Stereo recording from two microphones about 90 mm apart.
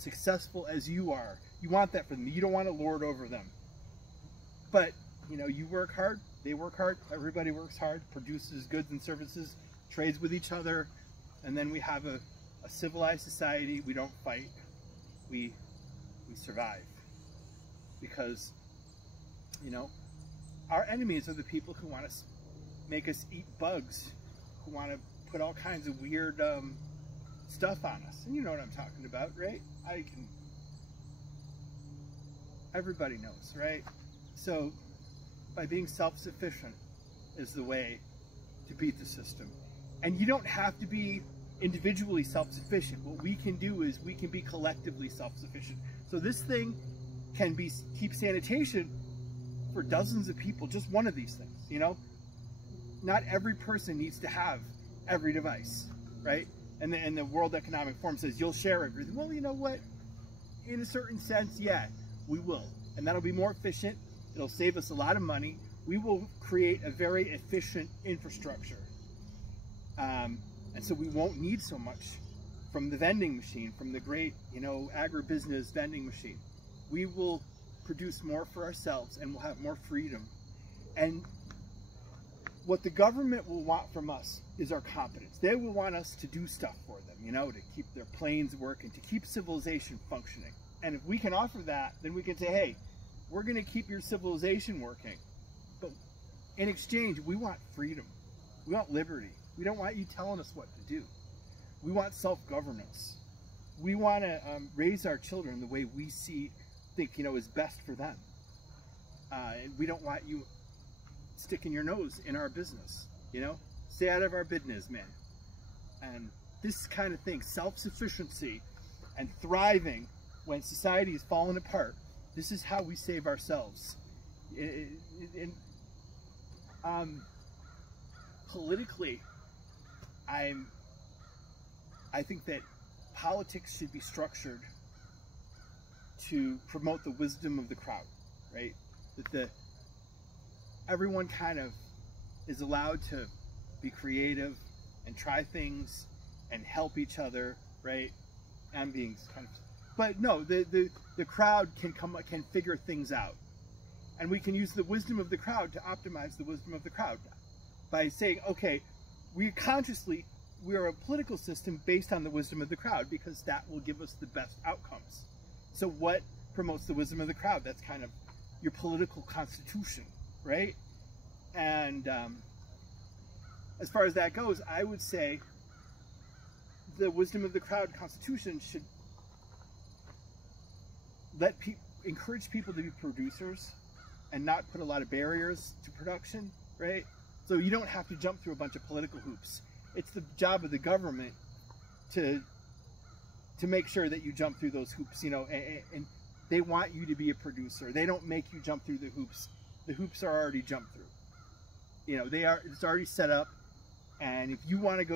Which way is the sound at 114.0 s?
35° left (ahead or behind).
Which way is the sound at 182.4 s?
35° left (ahead or behind).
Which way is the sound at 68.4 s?
40° left (ahead or behind).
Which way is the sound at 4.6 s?
35° left (ahead or behind).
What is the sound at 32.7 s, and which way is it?
A man's voice, 35° left (ahead or behind).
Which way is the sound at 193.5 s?
35° left (ahead or behind).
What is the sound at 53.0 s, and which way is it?
Cricket, 40° left (ahead or behind).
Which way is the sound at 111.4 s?
30° left (ahead or behind).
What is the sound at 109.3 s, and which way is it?
Speech, 35° left (ahead or behind).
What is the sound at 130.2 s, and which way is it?
Speech, 40° left (ahead or behind).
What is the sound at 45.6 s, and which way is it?
Cricket, 35° left (ahead or behind).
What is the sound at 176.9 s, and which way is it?
Speech, 35° left (ahead or behind).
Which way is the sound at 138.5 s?
35° left (ahead or behind).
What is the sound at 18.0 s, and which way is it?
Speech, 35° left (ahead or behind).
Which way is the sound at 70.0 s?
40° left (ahead or behind).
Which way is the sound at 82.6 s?
35° left (ahead or behind).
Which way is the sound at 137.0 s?
35° left (ahead or behind).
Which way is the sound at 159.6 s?
40° left (ahead or behind).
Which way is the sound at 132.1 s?
40° left (ahead or behind).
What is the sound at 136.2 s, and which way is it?
Speech, 30° left (ahead or behind).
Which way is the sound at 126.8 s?
40° left (ahead or behind).